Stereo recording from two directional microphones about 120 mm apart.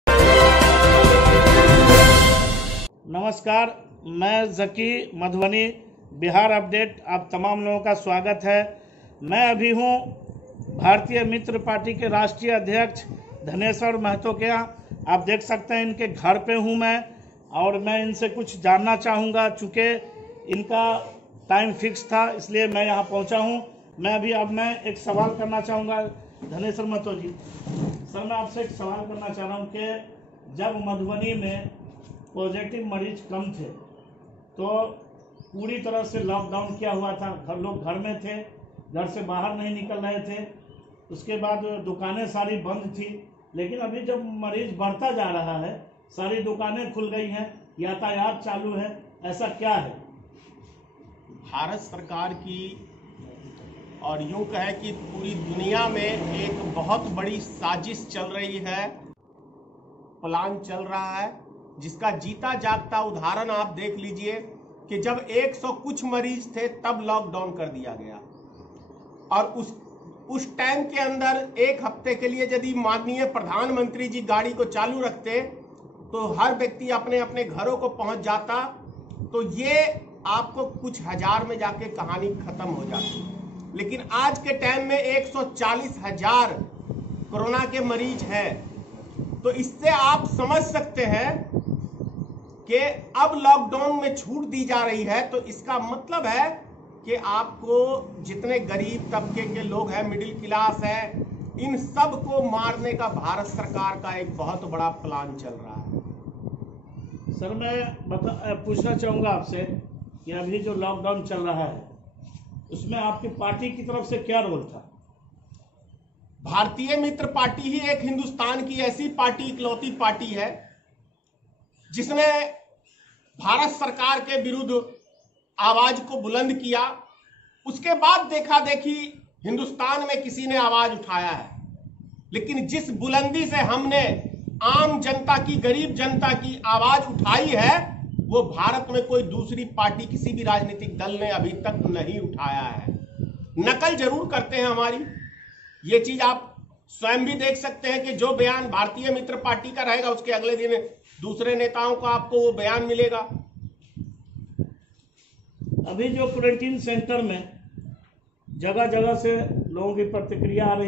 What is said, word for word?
नमस्कार, मैं ज़की मधुबनी बिहार अपडेट आप तमाम लोगों का स्वागत है। मैं अभी हूँ भारतीय मित्र पार्टी के राष्ट्रीय अध्यक्ष धनेश्वर महतो के यहाँ। आप देख सकते हैं इनके घर पे हूँ मैं, और मैं इनसे कुछ जानना चाहूँगा। चूँकि इनका टाइम फिक्स था इसलिए मैं यहाँ पहुँचा हूँ। मैं अभी अब मैं एक सवाल करना चाहूँगा धनेश्वर महतो जी। सर, मैं आपसे एक सवाल करना चाह रहा हूँ कि जब मधुबनी में पॉजिटिव मरीज कम थे तो पूरी तरह से लॉकडाउन किया हुआ था, घर लोग घर में थे, घर से बाहर नहीं निकल रहे थे। उसके बाद दुकानें सारी बंद थी, लेकिन अभी जब मरीज बढ़ता जा रहा है सारी दुकानें खुल गई हैं, यातायात चालू है, ऐसा क्या है? भारत सरकार की और यूँ कहे कि पूरी दुनिया में एक बहुत बड़ी साजिश चल रही है, प्लान चल रहा है, जिसका जीता जागता उदाहरण आप देख लीजिए कि जब एक सौ कुछ मरीज थे तब लॉकडाउन कर दिया गया, और उस उस टाइम के अंदर एक हफ्ते के लिए यदि माननीय प्रधानमंत्री जी गाड़ी को चालू रखते तो हर व्यक्ति अपने अपने घरों को पहुंच जाता, तो ये आपको कुछ हजार में जाके कहानी खत्म हो जाती। लेकिन आज के टाइम में एक सौ चालीस हजार कोरोना के मरीज हैं, तो इससे आप समझ सकते हैं कि अब लॉकडाउन में छूट दी जा रही है, तो इसका मतलब है कि आपको जितने गरीब तबके के लोग हैं, मिडिल क्लास है, इन सब को मारने का भारत सरकार का एक बहुत बड़ा प्लान चल रहा है। सर, मैं बता पूछना चाहूँगा आपसे कि अभी जो लॉकडाउन चल रहा है उसमें आपकी पार्टी की तरफ से क्या रोल था? भारतीय मित्र पार्टी ही एक हिंदुस्तान की ऐसी पार्टी, इकलौती पार्टी है जिसने भारत सरकार के विरुद्ध आवाज को बुलंद किया। उसके बाद देखा देखी हिंदुस्तान में किसी ने आवाज उठाया है, लेकिन जिस बुलंदी से हमने आम जनता की, गरीब जनता की आवाज उठाई है, वो भारत में कोई दूसरी पार्टी, किसी भी राजनीतिक दल ने अभी तक नहीं उठाया है। नकल जरूर करते हैं हमारी, ये चीज आप स्वयं भी देख सकते हैं कि जो बयान भारतीय मित्र पार्टी का रहेगा उसके अगले दिन दूसरे नेताओं का आपको वो बयान मिलेगा। अभी जो क्वारंटीन सेंटर में जगह जगह से लोगों की प्रतिक्रिया आ रही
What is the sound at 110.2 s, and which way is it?
A man's voice, 50° left (ahead or behind).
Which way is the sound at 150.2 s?
10° right (ahead or behind).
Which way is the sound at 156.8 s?
70° left (ahead or behind).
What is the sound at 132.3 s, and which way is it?
A man's voice, 5° left (ahead or behind).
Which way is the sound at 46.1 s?
45° left (ahead or behind).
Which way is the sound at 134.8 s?
10° left (ahead or behind).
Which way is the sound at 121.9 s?
15° right (ahead or behind).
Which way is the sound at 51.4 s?
5° right (ahead or behind).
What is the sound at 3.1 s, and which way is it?
A man's voice, 10° right (ahead or behind).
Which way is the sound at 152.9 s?
10° left (ahead or behind).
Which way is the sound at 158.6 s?
60° left (ahead or behind).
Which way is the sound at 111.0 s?
90° left.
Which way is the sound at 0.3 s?
Centre (ahead or behind).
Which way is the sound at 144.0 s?
10° left (ahead or behind).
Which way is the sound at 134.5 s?
Centre (ahead or behind).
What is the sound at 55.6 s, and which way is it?
A man's voice, 5° left (ahead or behind).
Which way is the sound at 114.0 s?
70° left (ahead or behind).